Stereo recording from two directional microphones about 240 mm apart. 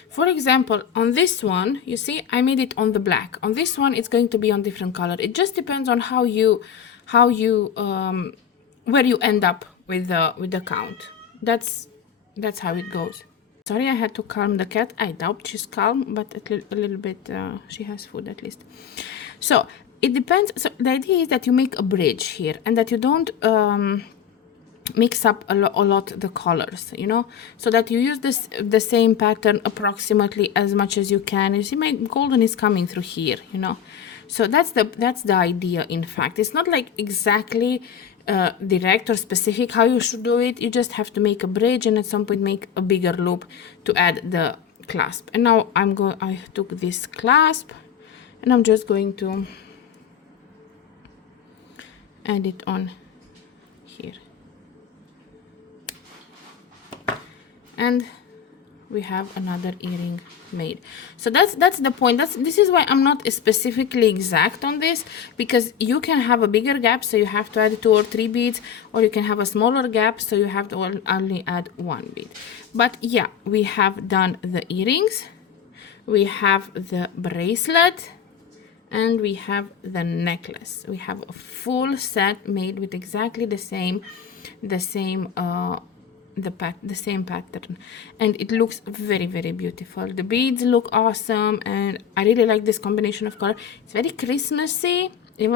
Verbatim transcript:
For example, on this one, you see, I made it on the black. On this one, it's going to be on different color. It just depends on how you, how you, um, where you end up with the with the count. That's that's how it goes. Sorry, I had to calm the cat. I doubt she's calm, but a, li a little bit. Uh, she has food at least. So it depends. So the idea is that you make a bridge here, and that you don't um, mix up a, lo a lot the colors, you know, so that you use this the same pattern approximately as much as you can. You see, my golden is coming through here, you know. So that's the that's the idea. In fact, it's not like exactly uh, direct or specific how you should do it. You just have to make a bridge and at some point make a bigger loop to add the clasp. And now I'm going. I took this clasp, and I'm just going to add it on here. And we have another earring made. So that's that's the point. That's this is why I'm not specifically exact on this, because you can have a bigger gap, so you have to add two or three beads, or you can have a smaller gap, so you have to only add one bead. But yeah, we have done the earrings, we have the bracelet, and we have the necklace. We have a full set made with exactly the same, the same. Uh, the pat the same pattern, and it looks very very beautiful. The beads look awesome, and I really like this combination of color. It's very Christmassy, even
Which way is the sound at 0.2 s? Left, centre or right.
Left.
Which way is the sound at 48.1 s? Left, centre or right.
Left.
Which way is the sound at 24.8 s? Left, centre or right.
Left.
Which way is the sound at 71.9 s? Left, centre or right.
Left.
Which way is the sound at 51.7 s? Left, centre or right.
Left.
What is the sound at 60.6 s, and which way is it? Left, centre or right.
A woman's voice, left.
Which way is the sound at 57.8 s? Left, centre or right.
Left.